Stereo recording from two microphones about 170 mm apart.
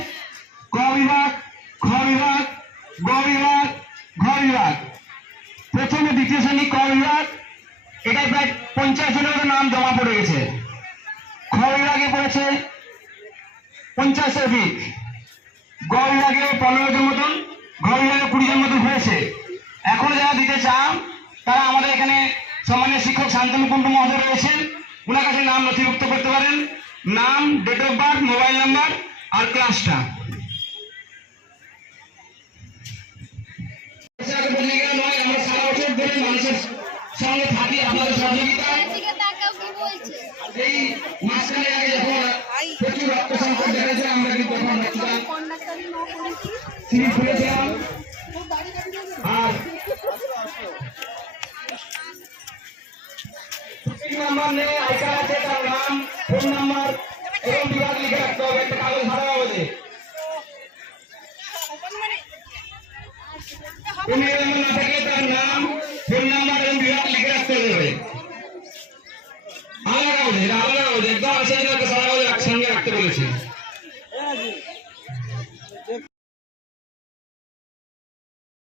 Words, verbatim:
ক বিভাগ, খ বিভাগ, গ বিভাগ, ঘ বিভাগ। প্রথমে দ্বিতীয় শ্রেণী ক বিভাগ, এটা প্রায় পঞ্চাশ জনের নাম জমা পড়ে গেছে। খ বিভাগে পড়েছে পঞ্চাশ অধিক, গ বিভাগে পনেরো জন মতন, ঘ বিভাগে কুড়ি জন মতন হয়েছে। এখন যারা দিতে চান তারা আমাদের এখানে সম্মানীয় শিক্ষক শান্তনু কুণ্ডু মহোদয় রয়েছেন, ওনার কাছে নাম নথিভুক্ত করতে পারেন। নাম, date of birth, mobile number আর ক্লাসটা। আমরা সারা বছর ধরে মানুষের সঙ্গে থাকি আপনাদের সহযোগিতায়। এই মাঝখানে আগে যখন প্রচুর রক্ত সংকট দেখা যায়, আমরা কিন্তু তখন রক্তদান শিবির খুলেছিলাম। আর নাম্বার নেই, আই কার্ড আছে, তার নাম, ফোন নাম্বার এবং বিভাগ লিখে রাখতে হবে একটা কাগজ ভাড়া হবে। না থাকলে তার নাম, ফোন নাম্বার এবং বিভাগ লিখে রাখতে হবে। আলাদা কাগজ, এটা আলাদা কাগজ, একদম সেই সারা কাগজ একসঙ্গে রাখতে বলেছি।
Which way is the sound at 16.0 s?
10° left (ahead or behind).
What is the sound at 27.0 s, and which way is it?
A man's voice, 70° right (ahead or behind).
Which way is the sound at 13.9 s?
15° left (ahead or behind).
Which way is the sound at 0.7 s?
15° left (ahead or behind).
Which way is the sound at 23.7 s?
45° right (ahead or behind).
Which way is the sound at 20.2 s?
Centre (ahead or behind).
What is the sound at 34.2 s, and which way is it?
Speech, 70° right (ahead or behind).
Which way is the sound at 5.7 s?
Centre (ahead or behind).